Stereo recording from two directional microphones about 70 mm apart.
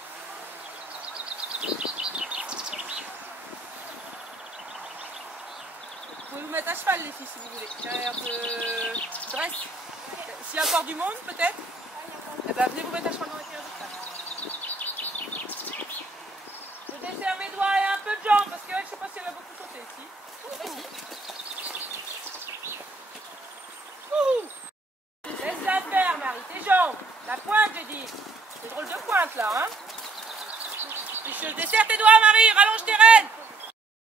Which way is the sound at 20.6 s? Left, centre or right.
Centre.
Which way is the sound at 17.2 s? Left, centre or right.
Centre.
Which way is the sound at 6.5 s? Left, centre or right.
Right.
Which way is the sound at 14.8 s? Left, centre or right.
Left.